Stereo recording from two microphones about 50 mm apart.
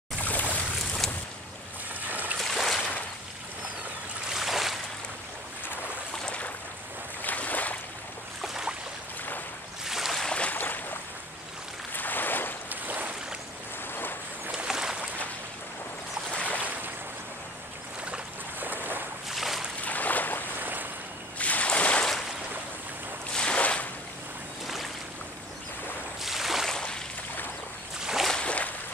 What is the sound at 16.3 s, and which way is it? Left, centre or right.
Boat, left.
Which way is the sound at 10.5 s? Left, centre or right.
Left.